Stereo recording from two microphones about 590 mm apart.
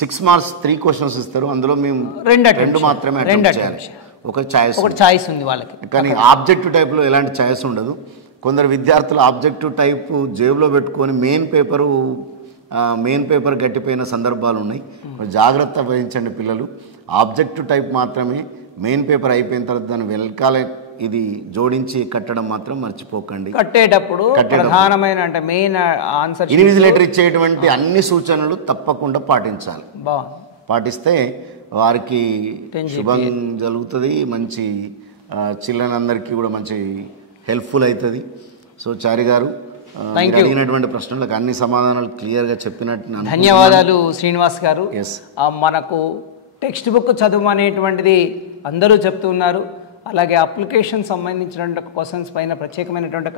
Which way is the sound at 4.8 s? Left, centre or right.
Left.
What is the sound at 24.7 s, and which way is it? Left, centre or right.
A man's voice, left.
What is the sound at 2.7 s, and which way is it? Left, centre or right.
A man's voice, right.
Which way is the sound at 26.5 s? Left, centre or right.
Right.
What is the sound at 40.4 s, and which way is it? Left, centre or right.
A man's voice, right.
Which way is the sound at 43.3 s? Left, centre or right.
Left.